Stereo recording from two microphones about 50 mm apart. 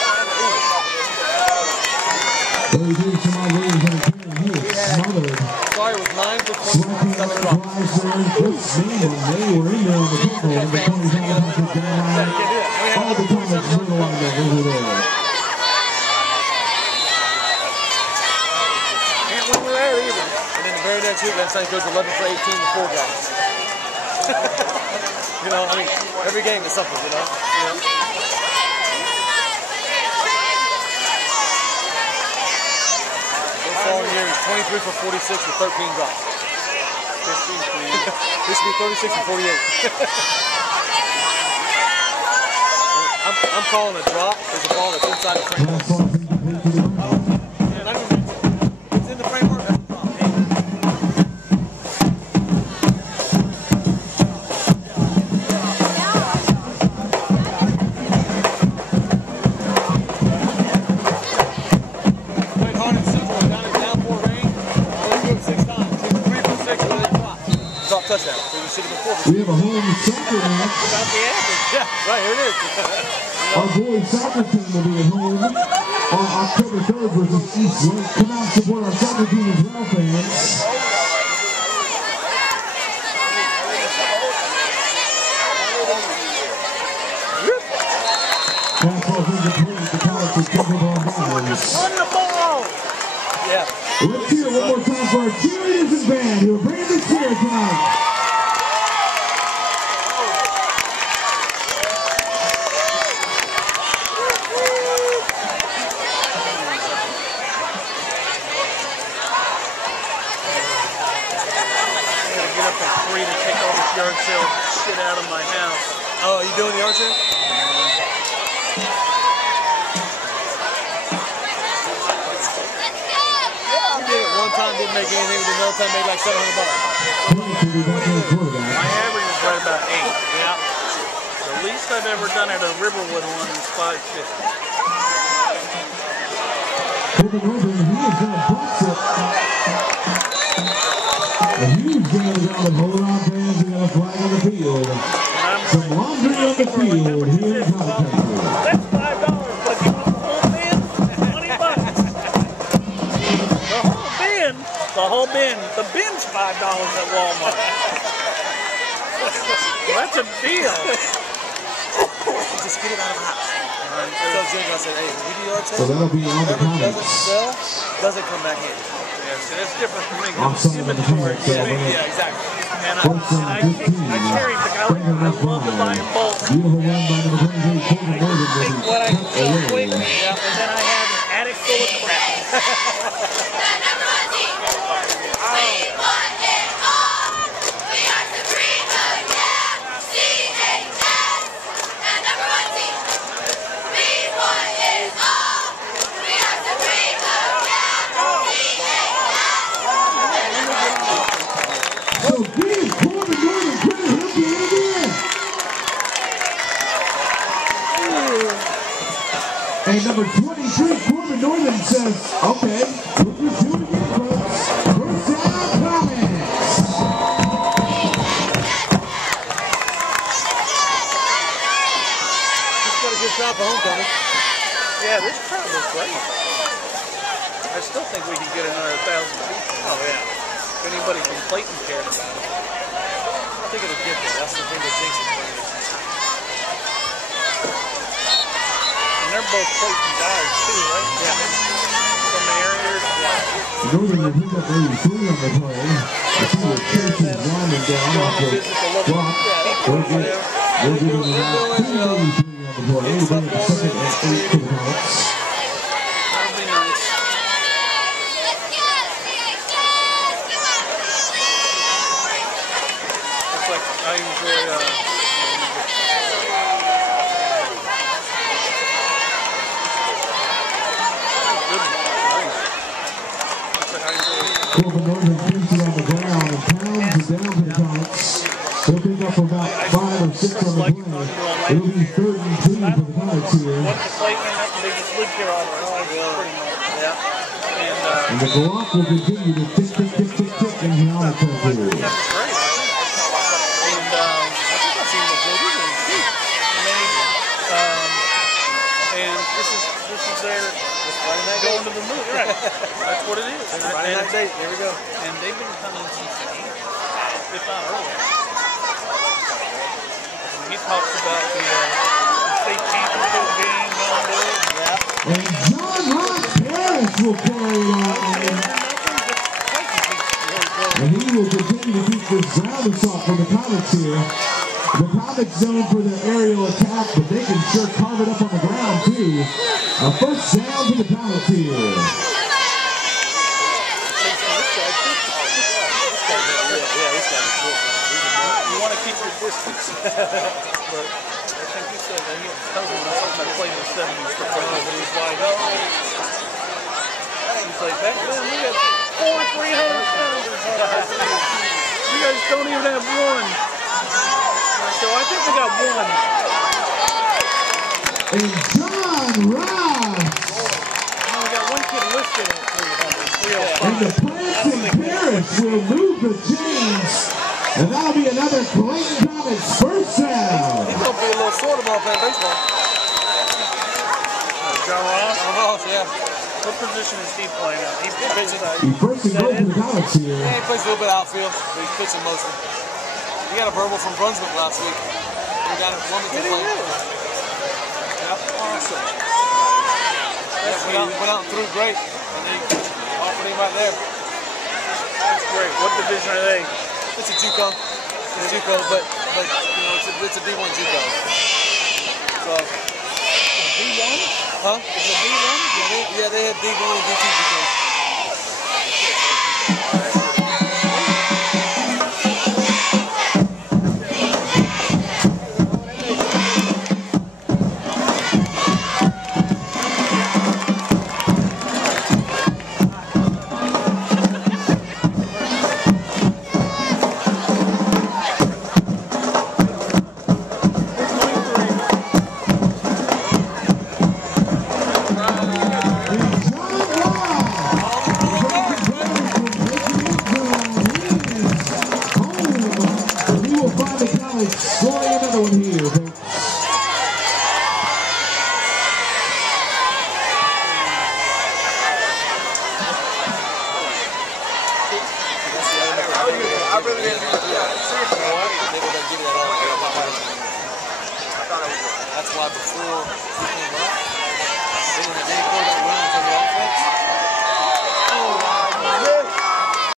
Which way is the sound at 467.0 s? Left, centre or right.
Right.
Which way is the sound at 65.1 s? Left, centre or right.
Right.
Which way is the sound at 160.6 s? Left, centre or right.
Left.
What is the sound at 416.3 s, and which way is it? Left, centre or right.
Music, centre.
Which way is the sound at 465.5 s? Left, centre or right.
Centre.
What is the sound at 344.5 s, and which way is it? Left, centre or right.
Speech, right.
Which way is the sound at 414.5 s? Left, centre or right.
Centre.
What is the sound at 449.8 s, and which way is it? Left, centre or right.
Run, right.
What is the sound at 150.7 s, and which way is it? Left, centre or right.
Music, right.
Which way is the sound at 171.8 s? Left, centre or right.
Left.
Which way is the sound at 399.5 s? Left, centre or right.
Centre.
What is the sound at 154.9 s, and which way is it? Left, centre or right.
Speech, left.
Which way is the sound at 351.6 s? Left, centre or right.
Centre.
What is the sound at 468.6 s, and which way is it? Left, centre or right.
Crowd, centre.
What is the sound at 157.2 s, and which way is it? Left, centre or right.
Speech, left.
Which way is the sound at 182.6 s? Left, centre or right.
Centre.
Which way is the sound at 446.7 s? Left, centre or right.
Right.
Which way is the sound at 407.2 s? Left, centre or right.
Centre.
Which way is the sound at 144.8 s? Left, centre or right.
Left.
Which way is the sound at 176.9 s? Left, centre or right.
Centre.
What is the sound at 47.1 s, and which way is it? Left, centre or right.
Music, right.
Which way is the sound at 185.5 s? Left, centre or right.
Centre.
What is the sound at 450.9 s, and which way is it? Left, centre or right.
Crowd, centre.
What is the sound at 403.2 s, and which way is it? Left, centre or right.
Crowd, centre.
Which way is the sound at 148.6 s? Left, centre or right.
Left.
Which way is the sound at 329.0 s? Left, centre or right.
Centre.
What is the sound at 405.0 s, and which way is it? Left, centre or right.
Speech, centre.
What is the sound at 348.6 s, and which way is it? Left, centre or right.
Speech, centre.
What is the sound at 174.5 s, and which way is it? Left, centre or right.
Speech, right.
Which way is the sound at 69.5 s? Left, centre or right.
Centre.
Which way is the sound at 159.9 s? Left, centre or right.
Left.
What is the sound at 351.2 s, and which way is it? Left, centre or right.
Speech, centre.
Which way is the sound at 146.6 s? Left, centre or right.
Left.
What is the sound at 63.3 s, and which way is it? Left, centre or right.
Music, right.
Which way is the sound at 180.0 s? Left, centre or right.
Centre.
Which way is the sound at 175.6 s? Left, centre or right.
Right.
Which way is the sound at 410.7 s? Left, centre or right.
Centre.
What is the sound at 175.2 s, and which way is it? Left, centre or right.
Speech, centre.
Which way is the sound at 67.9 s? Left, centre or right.
Left.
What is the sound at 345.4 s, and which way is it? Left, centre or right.
Speech, right.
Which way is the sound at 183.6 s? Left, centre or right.
Left.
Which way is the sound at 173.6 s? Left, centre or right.
Left.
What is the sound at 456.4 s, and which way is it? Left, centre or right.
Run, centre.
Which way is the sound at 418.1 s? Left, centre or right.
Centre.